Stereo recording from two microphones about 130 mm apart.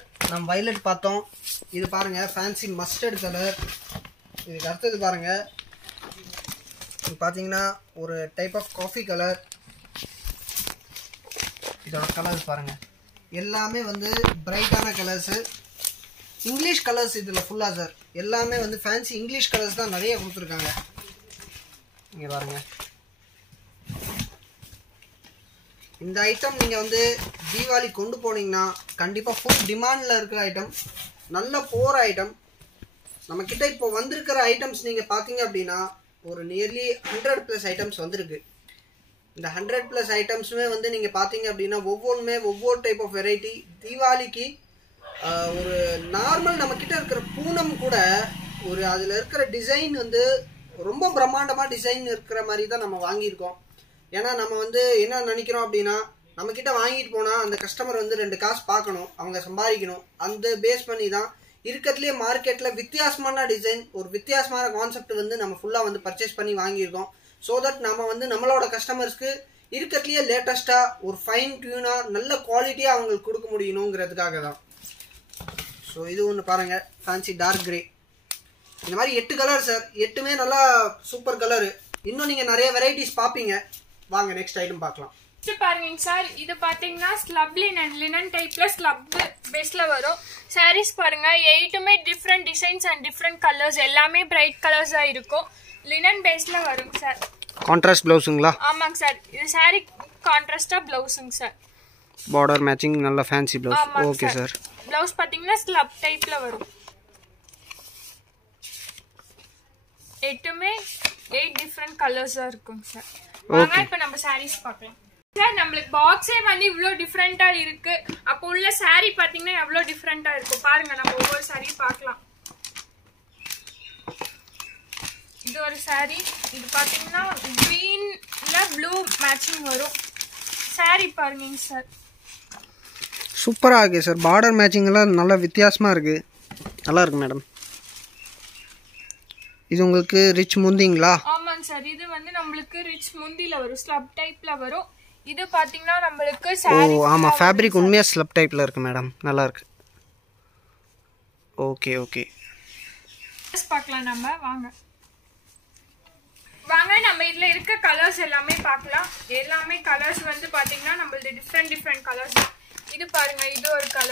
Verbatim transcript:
நம்ம வயலட் பார்த்தோம். இது பாருங்கள் ஃபேன்சி மஸ்டர்ட் கலர். இதுக்கு அடுத்தது பாருங்கள், இது பார்த்தீங்கன்னா ஒரு டைப் ஆஃப் காஃபி கலர். இதோட கலர்ஸ் பாருங்கள், எல்லாமே வந்து பிரைட்டான கலர்ஸு, இங்கிலீஷ் கலர்ஸ் இதில் ஃபுல்லாக சார். எல்லாமே வந்து ஃபேன்சி இங்கிலீஷ் கலர்ஸ் தான் நிறைய கொடுத்துருக்காங்க. இங்கே பாருங்கள், இந்த ஐட்டம் நீங்கள் வந்து தீபாவளி கொண்டு போனீங்கன்னா கண்டிப்பாக ஃபுல் டிமாண்டில் இருக்கிற ஐட்டம், நல்ல போகிற ஐட்டம். நம்மக்கிட்ட இப்போ வந்திருக்கிற ஐட்டம்ஸ் நீங்கள் பார்த்தீங்க அப்படின்னா ஒரு நியர்லி ஹண்ட்ரட் ப்ளஸ் ஐட்டம்ஸ் வந்திருக்கு. இந்த ஹண்ட்ரட் ப்ளஸ் ஐட்டம்ஸுமே வந்து நீங்கள் பார்த்தீங்க அப்படின்னா ஒவ்வொன்றுமே ஒவ்வொரு டைப் ஆஃப் வெரைட்டி. தீபாவளிக்கு ஒரு நார்மல் நம்மக்கிட்ட இருக்கிற பூனம் கூட ஒரு அதில் இருக்கிற டிசைன் வந்து ரொம்ப பிரம்மாண்டமாக டிசைன் இருக்கிற மாதிரி தான் நம்ம வாங்கியிருக்கோம். ஏன்னா நம்ம வந்து என்ன நினைக்கிறோம் அப்படின்னா, நம்மக்கிட்ட வாங்கிட்டு போனால் அந்த கஸ்டமர் வந்து ரெண்டு காசு பார்க்கணும், அவங்க சம்பாதிக்கணும். அந்த பேஸ் பண்ணி தான் இருக்கிறதுலே மார்க்கெட்டில் வித்தியாசமான டிசைன், ஒரு வித்தியாசமான கான்செப்ட் வந்து நம்ம ஃபுல்லாக வந்து பர்ச்சேஸ் பண்ணி வாங்கியிருக்கோம். ஸோ தட் நம்ம வந்து நம்மளோட கஸ்டமர்ஸ்க்கு இருக்கிறதுலையே லேட்டஸ்ட்டாக ஒரு ஃபைன் டியூனாக நல்ல குவாலிட்டியாக அவங்களுக்கு கொடுக்க முடியணுங்கிறதுக்காக தான். ஸோ இது ஒன்று பாருங்கள், ஃபேன்சி டார்க் கிரே. இந்த மாதிரி எட்டு கலர் சார், எட்டுமே நல்லா சூப்பர் கலரு. இன்னும் நீங்கள் நிறைய வெரைட்டிஸ் பார்ப்பீங்க. வாங்க நெக்ஸ்ட் ஐட்டம் பார்க்கலாம். பாருங்க சார், இது பாத்தீங்கன்னா ஸ்லப் லினன் லினன் டைப்ல ஸ்லப் பேஸ்ல வரும் சாரீஸ். பாருங்க எயிட்டுமே different designs and different colours, எல்லாமே பிரைட் கலர்ஸ் தான் இருக்கும். லினன் பேஸ்ல வரும் சார். கான்ட்ராஸ்ட் ப்ளவுஸுங்களா? ஆமாங்க சார், இது சாரி கான்ட்ராஸ்டா ப்ளவுஸுங்க சார். பார்டர் மேட்சிங் நல்ல fancy blouse. Okay sir. Blouse பாத்தீங்கன்னா ஸ்லப் டைப்ல வரும். எட்டுமே எயிட் டிஃப்ரெண்ட் கலர்ஸா இருக்குங்க சார். வாங்க இப்போ நம்ம சாரீஸ் பார்க்கலாம் சார். நம்மளுக்கு பாக்ஸே வந்து இவ்வளோ டிஃப்ரெண்டா இருக்கு. அப்போ உள்ள சாரி பாத்தீங்கன்னா எவ்வளோ டிஃப்ரெண்டா இருக்கும் பாருங்க. நம்ம ஒவ்வொரு சாரி பார்க்கலாம். இது ஒரு சாரி, இது பாத்தீங்கன்னா கிரீன்ல ப்ளூ மேட்சிங் வரும் சாரி. பாருங்க சார், சூப்பரா இருக்கு சார். பார்டர் மேட்சிங் எல்லாம் நல்லா வித்தியாசமா இருக்கு, நல்லா இருக்கு மேடம். இது உங்களுக்கு ரிச் முந்திங்களா? ஆமாங்க சார், இது வந்து நம்மளுக்கு ரிச் முந்தில வரும், ஸ்லப் டைப்ல வரும். இது பாத்தீங்கன்னா நம்மளுக்கு சாரி. ஓ ஆமா, ஃபேப்ரிக் உண்மையா ஸ்லப் டைப்ல இருக்கு மேடம், நல்லா இருக்கு. ஓகே ஓகே, பார்க்கலாம் நம்ம. வாங்க வாங்க நம்ம இதுல இருக்க கலர்ஸ் எல்லாமே பார்க்கலாம். எல்லாமே கலர்ஸ் வந்து பாத்தீங்கன்னா நம்மளுக்கு டிஃப்ரெண்ட் டிஃப்ரெண்ட் கலர்ஸ். இது பாருங்க, இது ஒரு கலர்.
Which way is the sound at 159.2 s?
15° left (ahead or behind).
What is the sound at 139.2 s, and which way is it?
Speech, 5° right (ahead or behind).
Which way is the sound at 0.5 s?
5° left (ahead or behind).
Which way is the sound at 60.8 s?
25° right (ahead or behind).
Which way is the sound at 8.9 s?
25° right (ahead or behind).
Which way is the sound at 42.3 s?
20° right (ahead or behind).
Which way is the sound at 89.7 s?
10° left (ahead or behind).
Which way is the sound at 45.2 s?
40° right (ahead or behind).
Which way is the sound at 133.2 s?
20° right (ahead or behind).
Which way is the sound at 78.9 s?
5° right (ahead or behind).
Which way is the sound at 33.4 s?
Centre (ahead or behind).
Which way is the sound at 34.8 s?
15° right (ahead or behind).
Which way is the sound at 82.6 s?
10° right (ahead or behind).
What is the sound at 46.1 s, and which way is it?
Speech, 25° right (ahead or behind).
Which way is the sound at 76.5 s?
5° right (ahead or behind).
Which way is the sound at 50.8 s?
30° right (ahead or behind).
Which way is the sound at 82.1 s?
10° left (ahead or behind).